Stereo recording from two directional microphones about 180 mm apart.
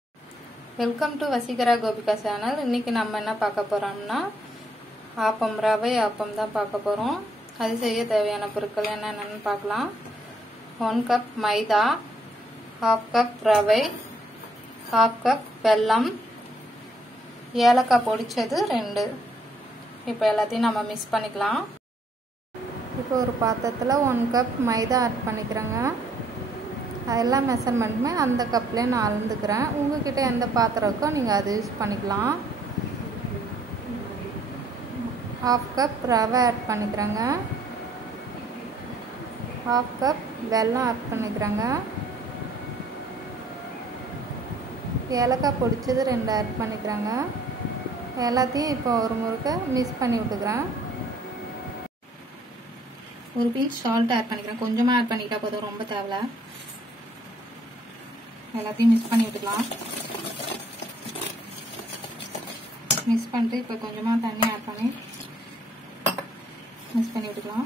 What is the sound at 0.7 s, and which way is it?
A woman's voice, centre (ahead or behind).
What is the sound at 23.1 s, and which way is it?
A woman's voice, 20° right (ahead or behind).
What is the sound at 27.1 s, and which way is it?
A woman's voice, 20° right (ahead or behind).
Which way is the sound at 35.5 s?
20° right (ahead or behind).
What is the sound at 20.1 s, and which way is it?
A woman's voice, centre (ahead or behind).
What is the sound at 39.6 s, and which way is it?
A woman's voice, 20° right (ahead or behind).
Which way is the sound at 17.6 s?
Centre (ahead or behind).